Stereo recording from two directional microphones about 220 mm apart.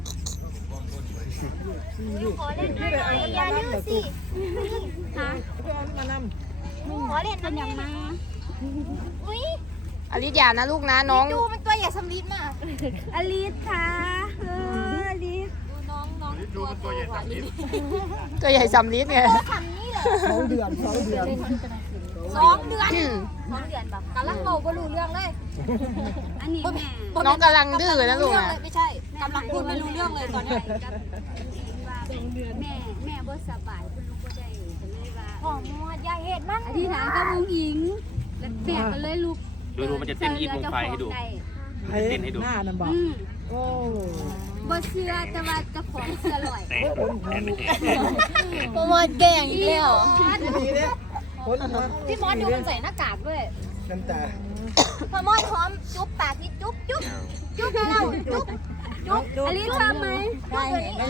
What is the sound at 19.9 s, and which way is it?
Speech, 15° right (ahead or behind).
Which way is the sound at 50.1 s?
45° right (ahead or behind).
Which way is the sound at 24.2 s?
20° right (ahead or behind).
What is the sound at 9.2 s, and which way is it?
A woman's voice, 5° right (ahead or behind).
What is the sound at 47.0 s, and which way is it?
Speech, centre (ahead or behind).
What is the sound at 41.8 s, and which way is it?
Speech, 50° right (ahead or behind).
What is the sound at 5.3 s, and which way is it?
Speech, 45° right (ahead or behind).